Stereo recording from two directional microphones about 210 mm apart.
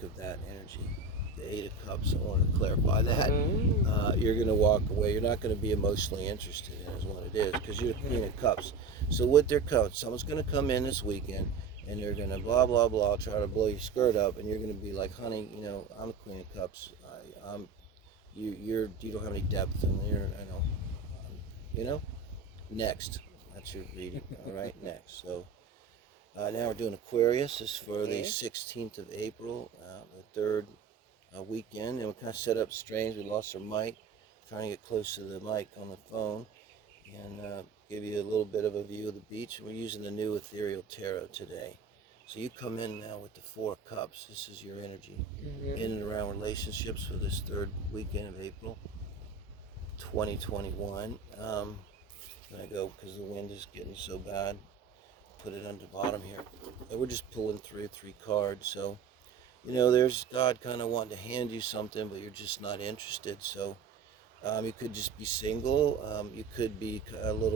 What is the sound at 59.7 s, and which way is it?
Speech, 20° left (ahead or behind).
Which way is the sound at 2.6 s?
25° left (ahead or behind).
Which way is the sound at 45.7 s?
25° left (ahead or behind).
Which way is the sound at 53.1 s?
20° left (ahead or behind).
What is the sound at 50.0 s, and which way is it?
Speech, 20° left (ahead or behind).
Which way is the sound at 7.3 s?
20° left (ahead or behind).